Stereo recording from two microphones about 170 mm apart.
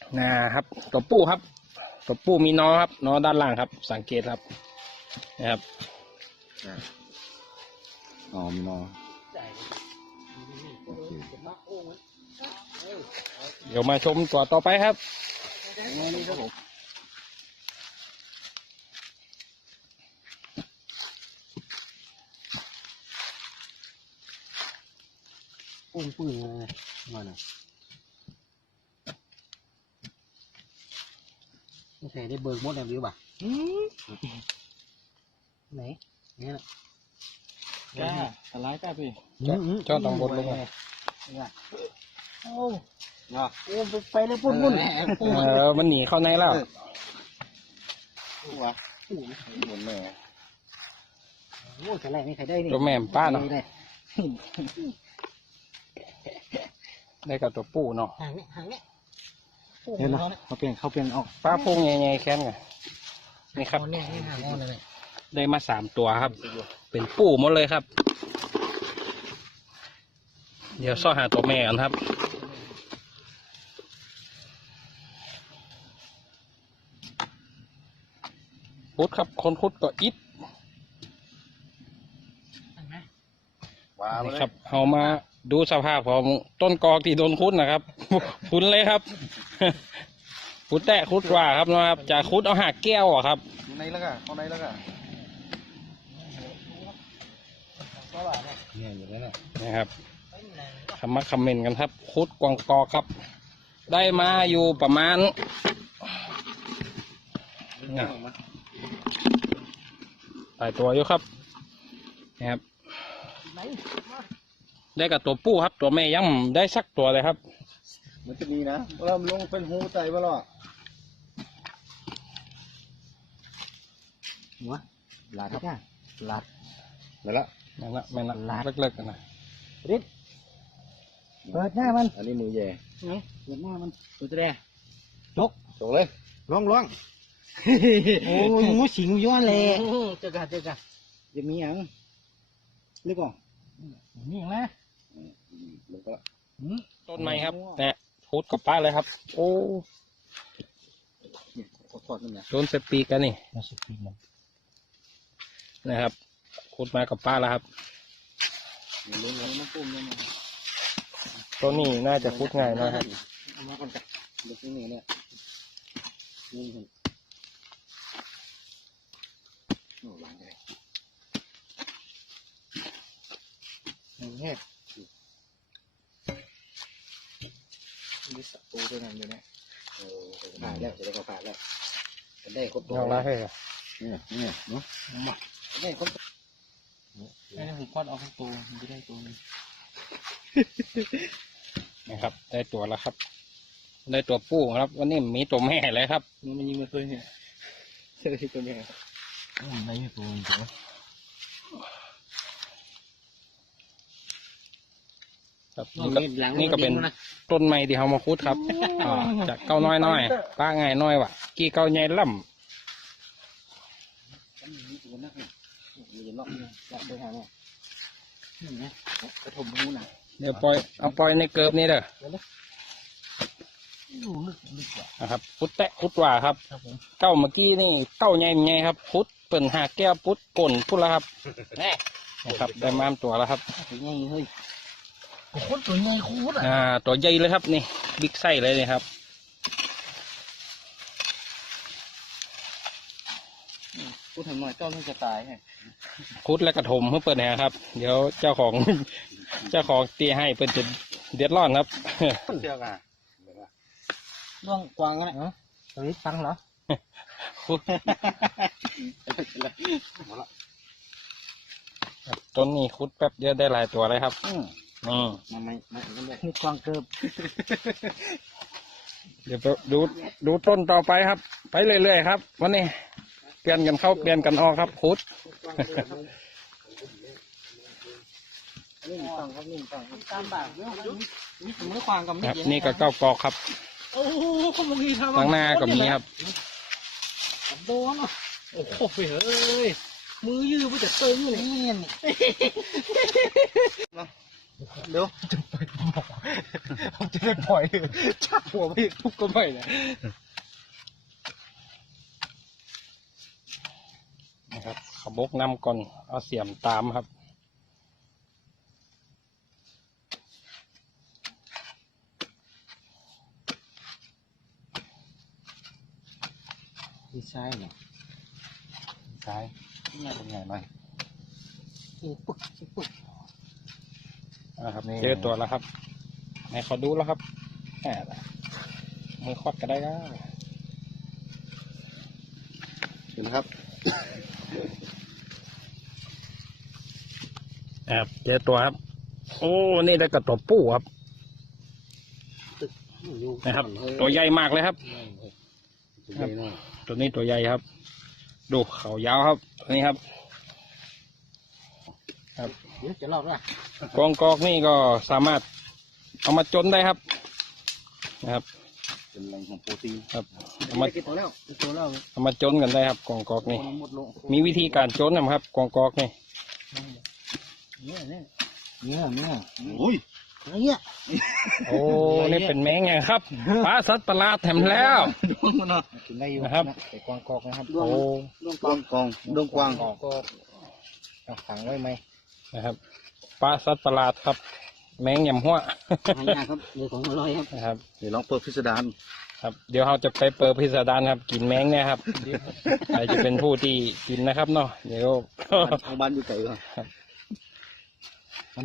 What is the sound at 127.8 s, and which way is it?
Speech, 5° right (ahead or behind).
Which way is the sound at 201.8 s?
5° left (ahead or behind).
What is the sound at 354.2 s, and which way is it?
Speech, 10° right (ahead or behind).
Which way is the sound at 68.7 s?
25° right (ahead or behind).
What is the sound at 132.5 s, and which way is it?
Speech, 50° right (ahead or behind).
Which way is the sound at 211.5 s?
5° right (ahead or behind).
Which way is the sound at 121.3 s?
Centre (ahead or behind).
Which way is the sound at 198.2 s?
50° right (ahead or behind).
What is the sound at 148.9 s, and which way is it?
Speech, 20° right (ahead or behind).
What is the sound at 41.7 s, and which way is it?
Dog, 45° left (ahead or behind).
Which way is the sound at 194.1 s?
Centre (ahead or behind).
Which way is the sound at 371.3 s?
50° right (ahead or behind).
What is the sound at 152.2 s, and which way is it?
Speech, 5° right (ahead or behind).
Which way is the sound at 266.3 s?
Centre (ahead or behind).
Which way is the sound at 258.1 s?
35° right (ahead or behind).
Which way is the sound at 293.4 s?
70° left (ahead or behind).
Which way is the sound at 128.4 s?
10° left (ahead or behind).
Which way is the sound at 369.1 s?
15° right (ahead or behind).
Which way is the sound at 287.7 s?
35° left (ahead or behind).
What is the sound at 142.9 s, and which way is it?
Speech, 55° right (ahead or behind).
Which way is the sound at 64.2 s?
65° right (ahead or behind).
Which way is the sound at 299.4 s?
30° left (ahead or behind).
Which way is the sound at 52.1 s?
60° left (ahead or behind).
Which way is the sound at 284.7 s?
30° left (ahead or behind).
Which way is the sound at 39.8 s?
Centre (ahead or behind).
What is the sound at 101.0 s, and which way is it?
Speech, centre (ahead or behind).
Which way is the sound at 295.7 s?
Centre (ahead or behind).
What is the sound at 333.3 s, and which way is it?
Speech, 35° right (ahead or behind).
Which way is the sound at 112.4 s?
Centre (ahead or behind).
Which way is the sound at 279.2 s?
Centre (ahead or behind).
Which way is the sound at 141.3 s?
55° right (ahead or behind).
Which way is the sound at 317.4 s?
50° left (ahead or behind).